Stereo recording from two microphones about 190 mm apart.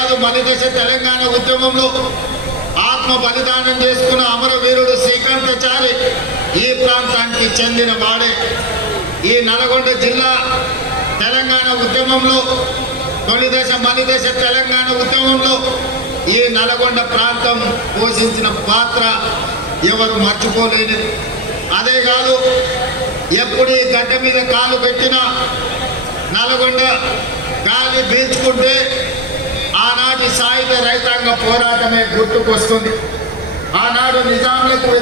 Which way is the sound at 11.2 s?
40° right (ahead or behind).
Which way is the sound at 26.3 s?
40° right (ahead or behind).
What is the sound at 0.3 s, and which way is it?
A man's voice, 40° right (ahead or behind).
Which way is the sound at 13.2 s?
40° right (ahead or behind).